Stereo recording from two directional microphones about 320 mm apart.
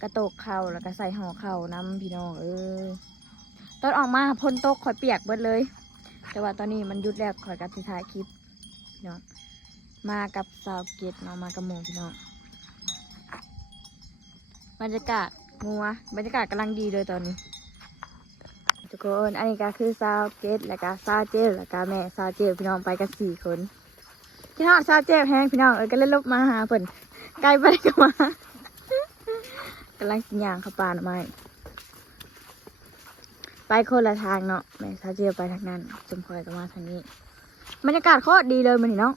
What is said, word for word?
กระโตกเข่าแล้วก็ใส่ห่อเข่าน้ำพี่น้องเอ้ยตอนออกมาพ่นโต๊ะข่อยเปียกเบิดเลยแต่ว่าตอนนี้มันหยุดแล้วข่อยกับที่ถ่ายคลิปพี่น้องมากับสาวเกตเนาะมากับหมูพี่น้องบรรยากาศงัวบรรยากาศกำลังดีเลยตอนนี้ทุกคนอันนี้ก็คือสาวเกตแล้วก็สาวเจลแล้วก็แม่สาวเจลพี่น้องไปกันสี่คนพี่น้องสาวเจลแห้งพี่น้องเออก็เล่นลบมาหาเพิ่นไกลไปก็มากำลังกินย่างข้าวปลาหน่อไม้ไปคนละทางเนาะแม่สาวเจลไปทางนั้นสมพรก็มาทางนี้บรรยากาศโคตรดีเลยมันนี่เนาะ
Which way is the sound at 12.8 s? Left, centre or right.
Left.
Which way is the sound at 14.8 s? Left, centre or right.
Centre.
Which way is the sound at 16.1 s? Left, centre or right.
Centre.